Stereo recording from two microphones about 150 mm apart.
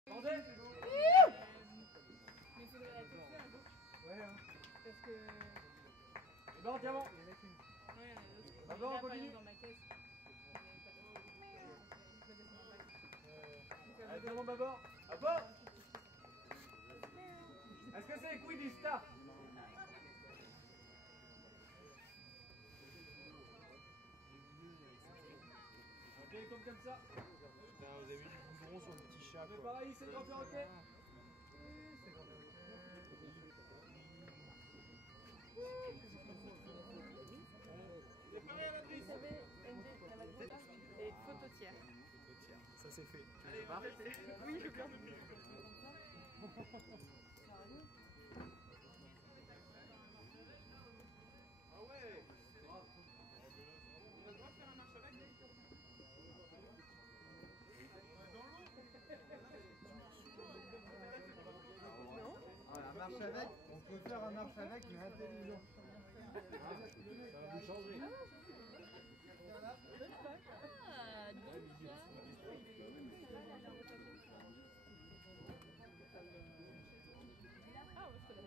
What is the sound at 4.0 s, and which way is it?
Music, 10° right (ahead or behind).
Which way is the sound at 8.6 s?
20° right (ahead or behind).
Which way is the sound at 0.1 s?
10° right (ahead or behind).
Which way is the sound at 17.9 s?
15° right (ahead or behind).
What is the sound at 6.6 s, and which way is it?
A man's voice, 20° right (ahead or behind).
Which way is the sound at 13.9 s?
15° right (ahead or behind).